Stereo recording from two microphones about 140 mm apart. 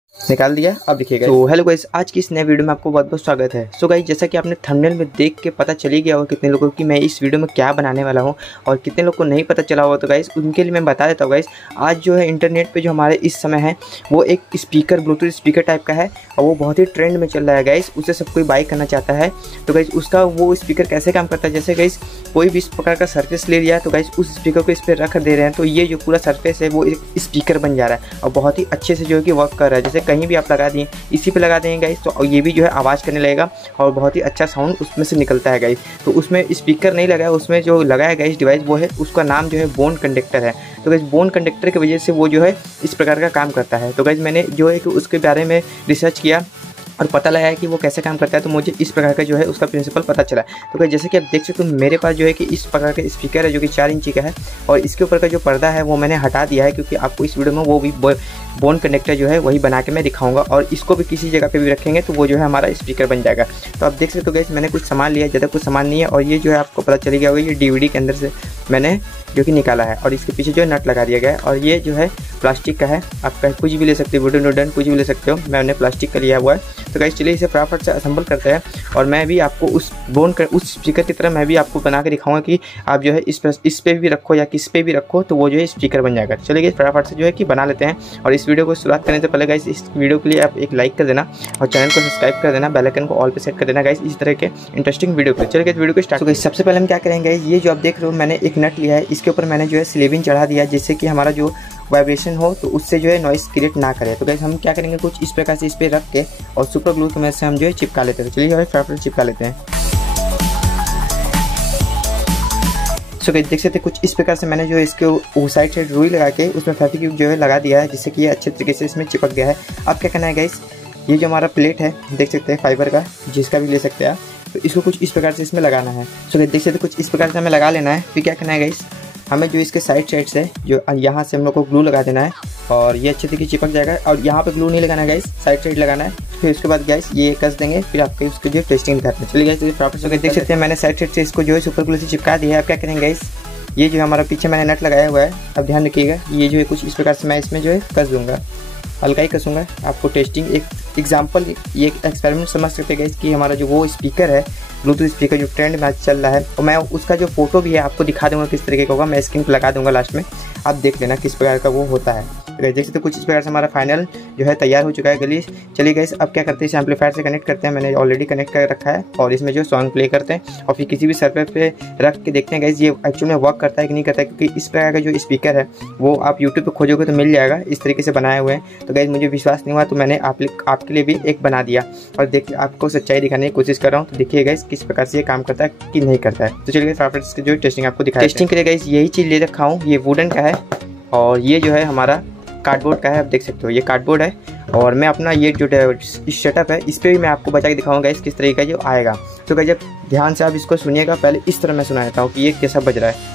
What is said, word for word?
निकाल दिया। अब देखिएगा। तो हेलो गाइस, आज की इस नए वीडियो में आपको बहुत बहुत स्वागत है। सो गाइस, जैसा कि आपने थंबनेल में देख के पता चली गया होगा कितने लोगों की मैं इस वीडियो में क्या बनाने वाला हूं, और कितने लोगों को नहीं पता चला होगा, तो गाइस उनके लिए मैं बता देता हूं। गाइस आज जो है इंटरनेट पे जो हमारे इस समय है वो एक स्पीकर, ब्लूटूथ स्पीकर टाइप का है, और वो बहुत ही ट्रेंड में चल रहा है। गाइस उसे सब कोई बाई करना चाहता है। तो गाइस उसका वो स्पीकर कैसे काम करता है, जैसे गाइस कोई भी इस प्रकार का सरफेस ले लिया, तो गाइस उस स्पीकर को इस पर रख दे रहे हैं, तो ये जो पूरा सरफेस है वो एक स्पीकर बन जा रहा है, और बहुत ही अच्छे से जो है कि वर्क कर रहा है। जैसे कहीं भी आप लगा दिए, इसी पे लगा देंगे गाइस, तो ये भी जो है आवाज़ करने लगेगा, और बहुत ही अच्छा साउंड उसमें से निकलता है गाइस। तो उसमें स्पीकर नहीं लगा है, उसमें जो लगाया गाइस डिवाइस वो है, उसका नाम जो है बोन कंडक्टर है। तो गाइस बोन कंडक्टर की वजह से वो जो है इस प्रकार का काम करता है। तो गाइस मैंने जो है कि उसके बारे में रिसर्च किया और पता लगा है कि वो कैसे काम करता है, तो मुझे इस प्रकार का जो है उसका प्रिंसिपल पता चला। तो गाइस जैसे कि आप देख सकते हो, मेरे पास जो है कि इस प्रकार का स्पीकर है जो कि चार इंची का है, और इसके ऊपर का जो पर्दा है वो मैंने हटा दिया है, क्योंकि आपको इस वीडियो में वो भी बोन कनेक्टर जो है वही बना के मैं दिखाऊंगा, और इसको भी किसी जगह पे भी रखेंगे तो वो जो है हमारा स्पीकर बन जाएगा। तो आप देख सकते हो गाइस, मैंने कुछ सामान लिया है, ज़्यादा कुछ सामान नहीं है, और ये जो है आपको पता चल गया होगा, ये डीवीडी के अंदर से मैंने जो कि निकाला है, और इसके पीछे जो है नट लगा दिया गया है, और ये जो है प्लास्टिक का है। आप कहीं कुछ भी ले सकते हो, वुडन वुडन कुछ भी ले सकते हो, मैंने प्लास्टिक का लिया हुआ है। तो गाइस चलिए इसे फटाफट से असेंबल करते हैं, और मैं भी आपको उस बोन कर उस स्पीकर की तरह मैं भी आपको बना के दिखाऊंगा कि आप जो है इस पर इस पे भी रखो या किस पे भी रखो तो वो जो है स्पीकर बन जाएगा। चलिए फटाफट से जो है कि बना लेते हैं, और इस वीडियो को शुरुआत करने से पहले गाइस इस वीडियो के लिए आप एक लाइक कर देना, और चैनल को सब्सक्राइब कर देना, बेल आइकन को ऑल पे सेट कर देना गाइस, इस तरह के इंटरेस्टिंग वीडियो के लिए। चलिए वीडियो को स्टार्ट। तो गाइस सबसे पहले हम क्या करेंगे, ये जो आप देख रहे हो मैंने एक नट लिया है, इसके ऊपर मैंने जो है स्लीविंग चढ़ा दिया, जिससे कि हमारा जो वाइब्रेशन हो तो उससे जो है नॉइस क्रिएट ना करे। तो गाइस हम क्या करेंगे, कुछ इस प्रकार से इस पे रख के और सुपर ग्लू की मदद से हम जो है चिपका लेते हैं। चलिए फटाफट चिपका लेते हैं। सो गाइस देख सकते हैं, कुछ इस प्रकार से मैंने जो है इसके साइड साइड रुई लगा के उसमें फेविक्विक जो है लगा दिया है, जिससे कि ये अच्छे तरीके से इसमें चिपक गया है। अब क्या करना है गाइस, ये जो हमारा प्लेट है देख सकते हैं फाइबर का, जिसका भी ले सकते हैं आप, तो इसको कुछ इस प्रकार से इसमें लगाना है। सो गाइस देख सकते हैं, कुछ इस प्रकार से हमें लगा लेना है। फिर क्या करना है गाइस, हमें जो इसके साइड साइड से जो यहाँ से हम लोग को ग्लू लगा देना है, और ये अच्छे तरीके चिपक जाएगा। और यहाँ पे ग्लू नहीं लगाना है गाइस, साइड साइड लगाना है। फिर उसके बाद गाइस ये कस देंगे, फिर आपके उसके जो टेस्टिंग दिखाते हैं। चलिए गाइस तो प्रॉपर से देख सकते हैं, मैंने साइड साइड से इसको जो है सुपर ग्लू से चिपका दिया है। अब क्या करेंगे गाइस, ये जो हमारा पीछे मैंने नट लगाया हुआ है, अब ध्यान रखिएगा, ये जो है कुछ इस प्रकार से मैं इसमें जो है कस दूंगा, हल्का ही कसूंगा। आपको टेस्टिंग एक एग्जांपल, ये एक एक्सपेरिमेंट समझ सकते हैं गाइस कि हमारा जो वो स्पीकर है, ब्लूटूथ स्पीकर जो ट्रेंड में चल रहा है, और मैं उसका जो फोटो भी है आपको दिखा दूंगा किस तरीके का होगा, मैं स्क्रीन पर लगा दूंगा लास्ट में, आप देख लेना किस प्रकार का वो होता है। तो देख सकते कुछ इस प्रकार से हमारा फाइनल जो है तैयार हो चुका है गली। चलिए गाइस अब क्या करते हैं, इस एम्पलीफायर से कनेक्ट करते हैं, मैंने ऑलरेडी कनेक्ट कर रखा है, और इसमें जो सॉन्ग प्ले करते हैं, और फिर किसी भी सरफेस पे रख के देखते हैं गाइस ये एक्चुअली में वर्क करता है कि नहीं करता है, क्योंकि इस प्रकार का जो स्पीकर है वो आप यूट्यूब पे खोजोगे तो मिल जाएगा, इस तरीके से बनाए हुए हैं। तो गाइस मुझे विश्वास नहीं हुआ, तो मैंने आप आपके लिए भी एक बना दिया, और देखिए आपको सच्चाई दिखाने की कोशिश कर रहा हूँ। तो देखिए गाइस किस प्रकार से ये काम करता है कि नहीं करता है। तो चलिए फटाफट इसकी जो टेस्टिंग आपको दिखा। टेस्टिंग के लिए गाइस यही चीज़ ले रखा हूँ, ये वुडन का है, और ये जो है हमारा कार्डबोर्ड का है। आप देख सकते हो ये कार्डबोर्ड है, और मैं अपना ये जो सेटअप है इस पर भी मैं आपको बचा के दिखाऊंगा इस किस तरीके का जो आएगा। तो गाइस जब ध्यान से आप इसको सुनिएगा, पहले इस तरह मैं सुना देता हूँ कि ये कैसा बज रहा है।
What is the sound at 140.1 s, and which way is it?
Speech, 15° left (ahead or behind).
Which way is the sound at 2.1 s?
15° left (ahead or behind).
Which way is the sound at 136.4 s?
30° left (ahead or behind).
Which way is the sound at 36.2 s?
10° right (ahead or behind).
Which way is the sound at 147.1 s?
30° left (ahead or behind).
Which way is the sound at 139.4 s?
40° left (ahead or behind).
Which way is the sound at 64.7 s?
10° left (ahead or behind).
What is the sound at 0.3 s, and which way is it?
Speech, 25° left (ahead or behind).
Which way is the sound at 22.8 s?
Centre (ahead or behind).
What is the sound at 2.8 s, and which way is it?
Speech, centre (ahead or behind).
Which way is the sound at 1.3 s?
5° right (ahead or behind).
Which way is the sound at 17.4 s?
Centre (ahead or behind).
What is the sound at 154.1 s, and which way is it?
Speech, 25° left (ahead or behind).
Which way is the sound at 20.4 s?
20° left (ahead or behind).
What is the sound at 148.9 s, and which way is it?
Speech, 45° left (ahead or behind).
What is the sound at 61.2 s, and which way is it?
Speech, 10° left (ahead or behind).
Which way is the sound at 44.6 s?
15° left (ahead or behind).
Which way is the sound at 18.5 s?
20° right (ahead or behind).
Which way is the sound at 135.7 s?
45° left (ahead or behind).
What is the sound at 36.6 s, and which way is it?
Speech, 5° left (ahead or behind).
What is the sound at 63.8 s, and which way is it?
Speech, 20° left (ahead or behind).